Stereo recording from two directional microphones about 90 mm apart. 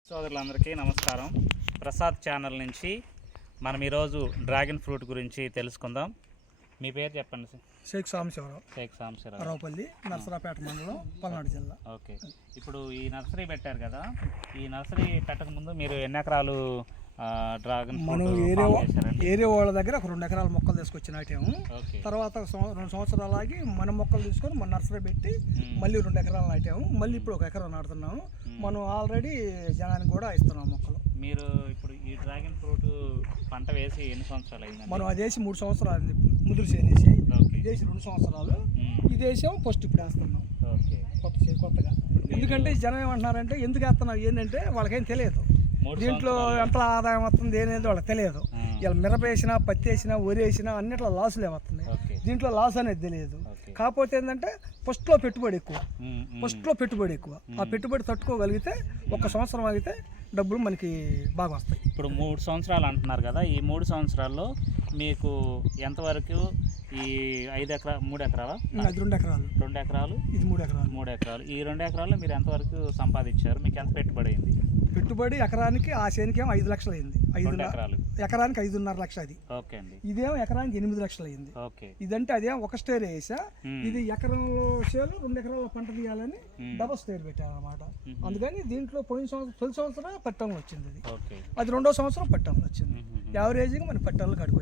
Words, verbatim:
సోదరులందరికీ నమస్కారం. ప్రసాద్ ఛానల్ నుంచి మనం ఈరోజు డ్రాగన్ ఫ్రూట్ గురించి తెలుసుకుందాం. మీ పేరు చెప్పండి సార్. షేక్ సాంబశివరావు. షేక్ సాంబశివరావు, రావుపల్లి, నర్సరాపేట మండలం, పల్నాడు జిల్లా. ఓకే, ఇప్పుడు ఈ నర్సరీ పెట్టారు కదా, ఈ నర్సరీ పెట్టక ముందు మీరు ఎన్ని ఎకరాలు డ్రాగన్ మనం ఏరియా ఏరియా వాళ్ళ దగ్గర ఒక రెండు ఎకరాల మొక్కలు తీసుకొచ్చి నాటాము. తర్వాత రెండు సంవత్సరాలు ఆగి మన మొక్కలు తీసుకొని మన నర్సరీ పెట్టి మళ్ళీ రెండు ఎకరాలు నాటాము. మళ్ళీ ఇప్పుడు ఒక ఎకరం నాటుతున్నాము. మనం ఆల్రెడీ జనానికి కూడా ఇస్తున్నాం మొక్కలు. మీరు ఇప్పుడు ఈ డ్రాగన్ ఫ్రూట్ పంట వేసి ఎన్ని సంవత్సరాలు అయింది? మనం అది వేసి మూడు సంవత్సరాలు ముదురు చేసి ఇది వేసి రెండు సంవత్సరాలు ఇది వేసాము. ఫస్ట్ ఇప్పుడు వేస్తున్నాం కొత్త కొత్తగా. ఎందుకంటే జనం ఏమంటున్నారంటే ఎందుకు వేస్తున్నాం ఏంటంటే వాళ్ళకేం తెలియదు, దీంట్లో ఎంత ఆదాయం వస్తుంది ఏనేది వాళ్ళకి తెలియదు. ఇలా మిరప వేసినా, పత్తి వేసినా, వరి వేసినా అన్నిట్లో లాసులే వస్తుంది, దీంట్లో లాస్ అనేది తెలియదు. కాకపోతే ఏంటంటే ఫస్ట్లో పెట్టుబడి ఎక్కువ ఫస్ట్లో పెట్టుబడి ఎక్కువ ఆ పెట్టుబడి తట్టుకోగలిగితే ఒక సంవత్సరం ఆగితే డబ్బులు మనకి బాగా వస్తాయి. ఇప్పుడు మూడు సంవత్సరాలు అంటున్నారు కదా, ఈ మూడు సంవత్సరాల్లో మీకు ఎంతవరకు ఈ ఐదు ఎకరా మూడు ఎకరాలు రెండు ఎకరాలు రెండు ఎకరాలు ఇది మూడు ఎకరాలు మూడు ఎకరాలు ఈ రెండు ఎకరాల్లో మీరు ఎంతవరకు సంపాదించారు? మీకు ఎంత పెట్టుబడి అయింది? పెట్టుబడి ఎకరానికి ఆ చేనుకేమో ఐదు లక్షలు అయింది. ఐదు ఎకరాలు ఎకరానికి ఐదున్నర లక్ష అది. ఓకే అండి. ఇదేమో ఎకరానికి ఎనిమిది లక్షలు అయింది. ఓకే. ఇదంటే అదేమో ఒక స్టేర్ వేసా, ఇది ఎకరంలో చేలు రెండు ఎకరాల పంట తీయాలని డబల్ స్టేర్ పెట్టాను అనమాట. అందుకని దీంట్లో పోయిన సంవత్సరం తొలి సంవత్సరం పట్టణంలో వచ్చింది, అది అది రెండో సంవత్సరం పట్టణంలో వచ్చింది. యావరేజ్గా మన పట్టణంలో కడుపు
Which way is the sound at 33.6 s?
25° right (ahead or behind).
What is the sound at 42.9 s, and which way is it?
Speech, 35° left (ahead or behind).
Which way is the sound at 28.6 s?
30° left (ahead or behind).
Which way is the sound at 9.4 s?
35° left (ahead or behind).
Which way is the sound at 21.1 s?
25° left (ahead or behind).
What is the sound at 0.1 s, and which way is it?
Speech, 20° left (ahead or behind).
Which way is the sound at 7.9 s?
20° left (ahead or behind).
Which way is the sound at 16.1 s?
35° left (ahead or behind).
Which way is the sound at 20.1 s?
40° left (ahead or behind).